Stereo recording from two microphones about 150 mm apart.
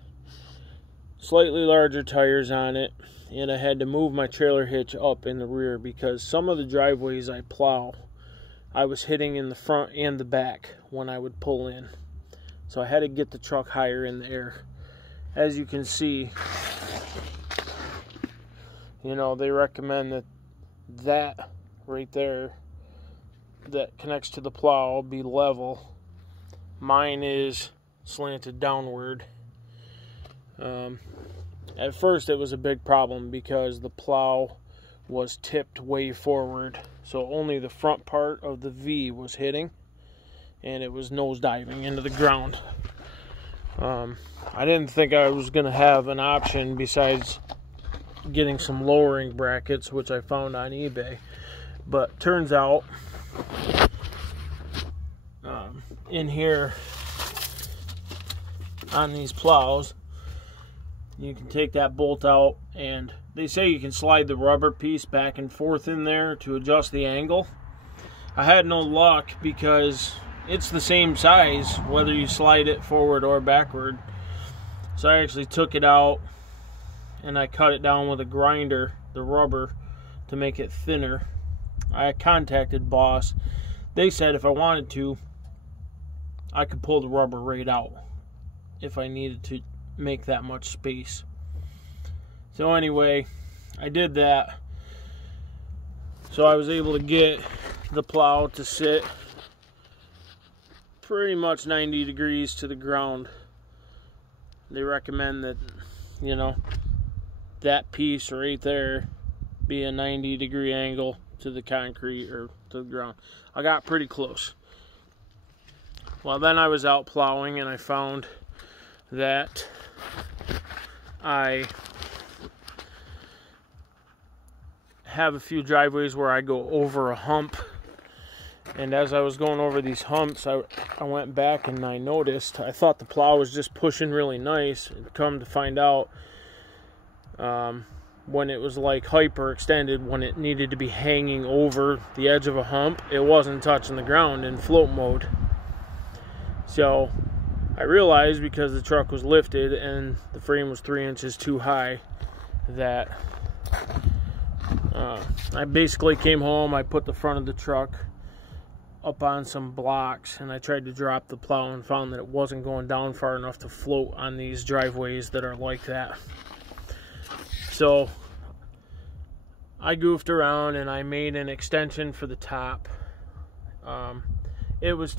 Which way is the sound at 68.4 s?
40° right (ahead or behind).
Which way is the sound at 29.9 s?
90° right.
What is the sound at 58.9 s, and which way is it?
Speech, 40° right (ahead or behind).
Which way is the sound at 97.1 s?
50° right (ahead or behind).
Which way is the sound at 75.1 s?
40° right (ahead or behind).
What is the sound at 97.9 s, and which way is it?
Speech, 35° right (ahead or behind).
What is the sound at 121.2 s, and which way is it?
Speech, 20° right (ahead or behind).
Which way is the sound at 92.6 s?
60° right (ahead or behind).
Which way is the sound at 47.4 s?
90° left.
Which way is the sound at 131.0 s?
20° right (ahead or behind).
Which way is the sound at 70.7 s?
35° right (ahead or behind).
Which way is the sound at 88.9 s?
50° right (ahead or behind).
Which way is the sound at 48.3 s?
30° right (ahead or behind).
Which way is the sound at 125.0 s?
10° right (ahead or behind).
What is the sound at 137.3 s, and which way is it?
Speech, 25° right (ahead or behind).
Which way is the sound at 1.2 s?
40° right (ahead or behind).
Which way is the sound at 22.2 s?
20° right (ahead or behind).